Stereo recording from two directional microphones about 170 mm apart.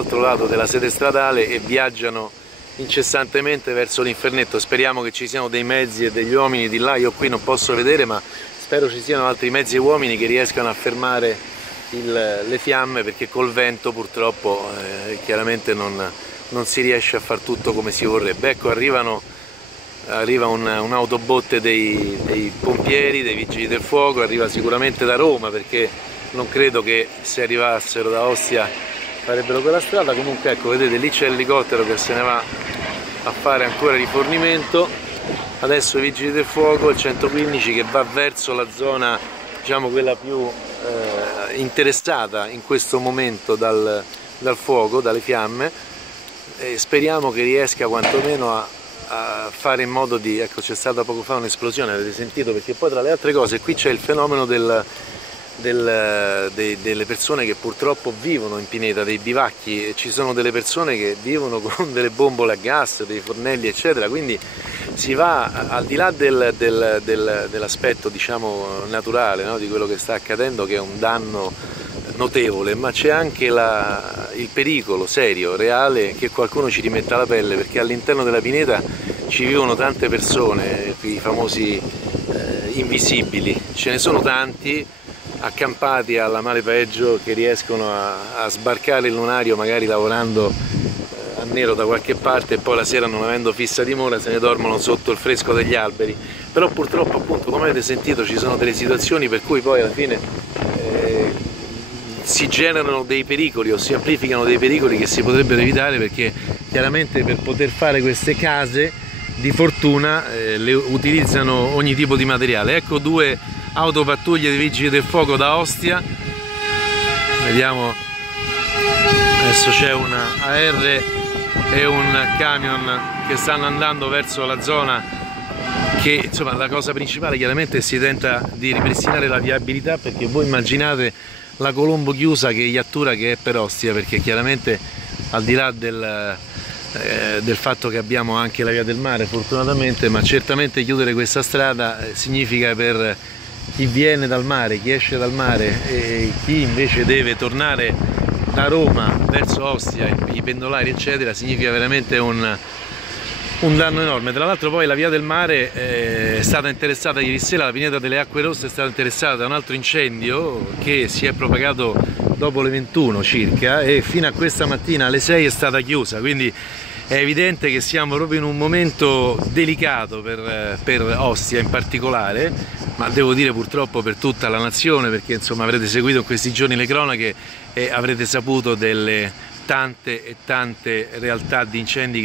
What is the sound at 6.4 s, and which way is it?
Speech, 10° left (ahead or behind).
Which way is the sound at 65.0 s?
5° left (ahead or behind).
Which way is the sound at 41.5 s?
5° left (ahead or behind).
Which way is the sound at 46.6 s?
5° left (ahead or behind).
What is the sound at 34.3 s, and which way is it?
Speech, 20° left (ahead or behind).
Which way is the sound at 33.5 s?
5° left (ahead or behind).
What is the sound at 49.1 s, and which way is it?
Speech, 15° left (ahead or behind).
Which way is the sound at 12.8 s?
10° left (ahead or behind).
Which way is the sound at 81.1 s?
20° left (ahead or behind).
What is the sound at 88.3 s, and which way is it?
Speech, 5° left (ahead or behind).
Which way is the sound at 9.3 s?
5° left (ahead or behind).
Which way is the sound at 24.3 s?
20° left (ahead or behind).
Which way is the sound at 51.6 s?
5° right (ahead or behind).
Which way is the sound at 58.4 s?
5° left (ahead or behind).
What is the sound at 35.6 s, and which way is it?
Speech, 15° left (ahead or behind).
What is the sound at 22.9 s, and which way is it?
Speech, 5° left (ahead or behind).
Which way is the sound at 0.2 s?
10° left (ahead or behind).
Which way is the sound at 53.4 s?
10° left (ahead or behind).